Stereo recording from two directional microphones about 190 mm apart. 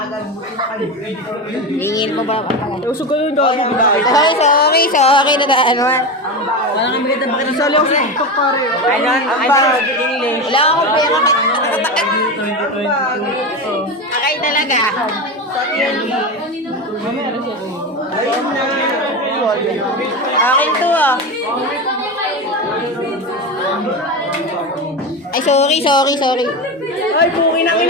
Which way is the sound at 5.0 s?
25° left (ahead or behind).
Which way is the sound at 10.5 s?
30° left (ahead or behind).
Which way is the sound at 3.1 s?
30° left (ahead or behind).